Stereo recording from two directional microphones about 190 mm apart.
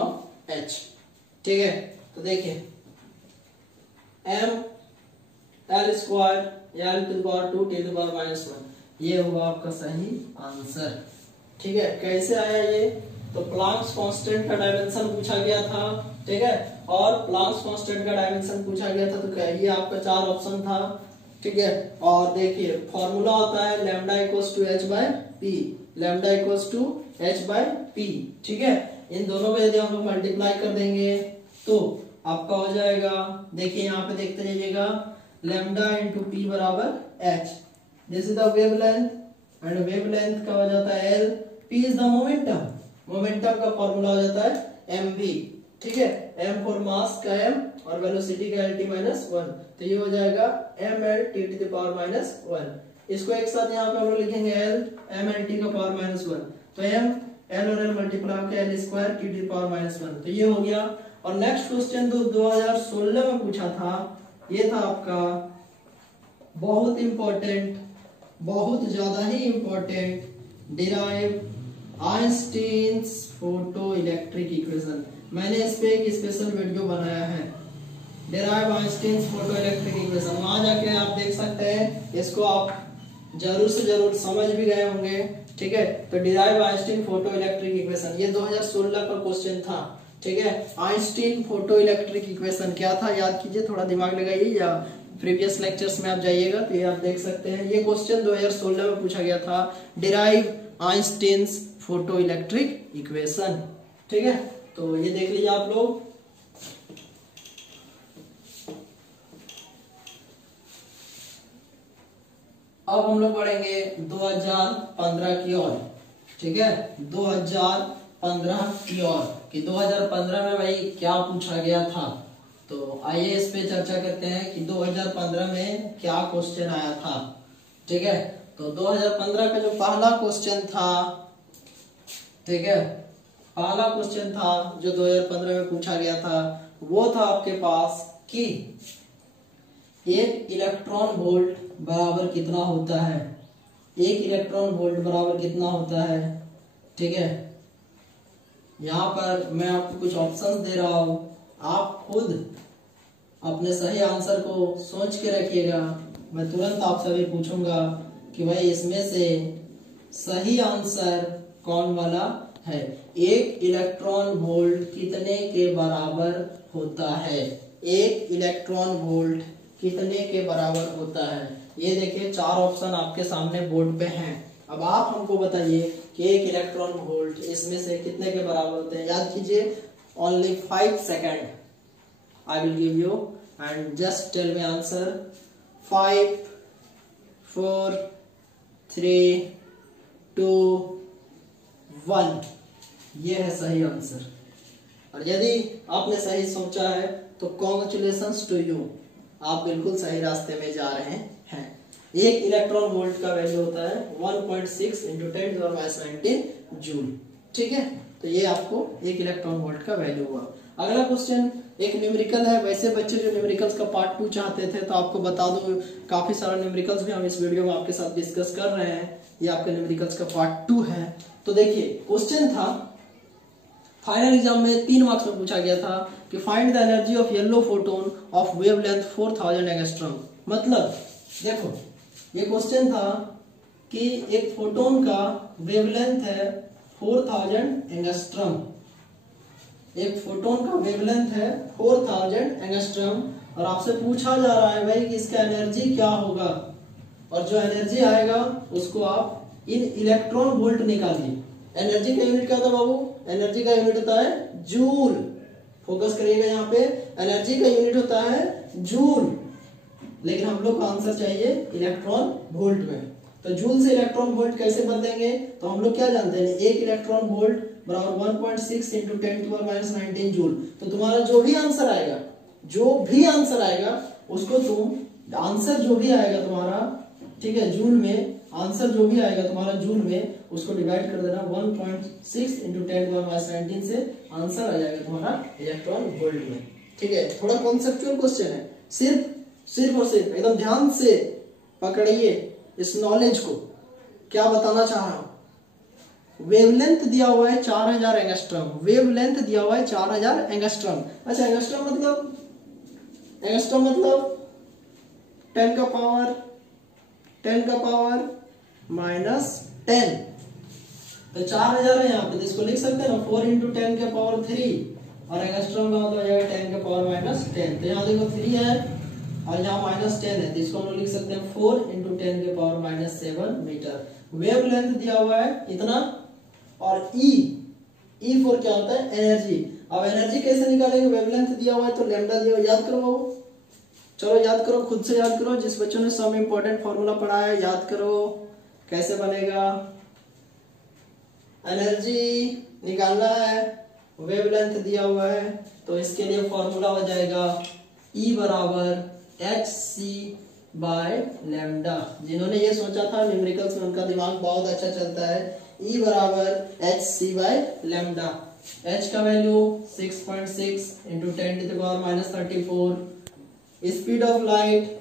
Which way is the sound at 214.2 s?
10° right (ahead or behind).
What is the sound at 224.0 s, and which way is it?
Speech, 15° right (ahead or behind).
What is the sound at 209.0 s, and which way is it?
Speech, 15° right (ahead or behind).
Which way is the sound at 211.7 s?
25° right (ahead or behind).